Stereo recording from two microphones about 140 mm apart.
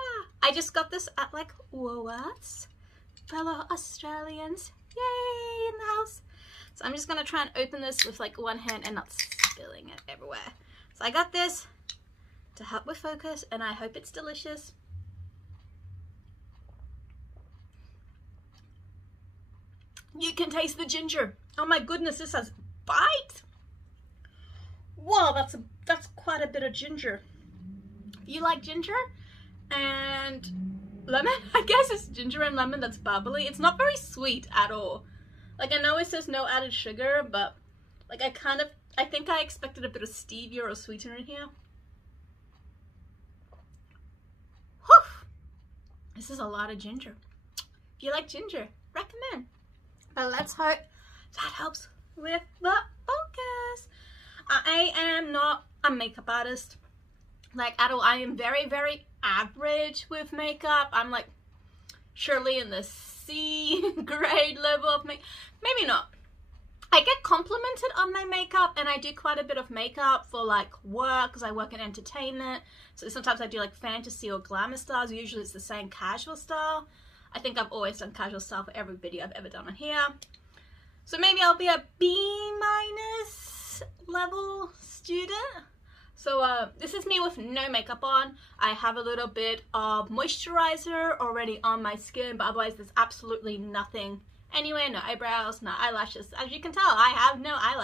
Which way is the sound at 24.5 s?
5° left (ahead or behind).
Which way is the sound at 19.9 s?
Centre (ahead or behind).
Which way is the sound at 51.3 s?
Centre (ahead or behind).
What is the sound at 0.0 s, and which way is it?
Speech, 5° right (ahead or behind).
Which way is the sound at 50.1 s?
20° right (ahead or behind).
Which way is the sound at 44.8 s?
Centre (ahead or behind).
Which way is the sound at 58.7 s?
Centre (ahead or behind).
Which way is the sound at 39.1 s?
Centre (ahead or behind).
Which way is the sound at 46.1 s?
Centre (ahead or behind).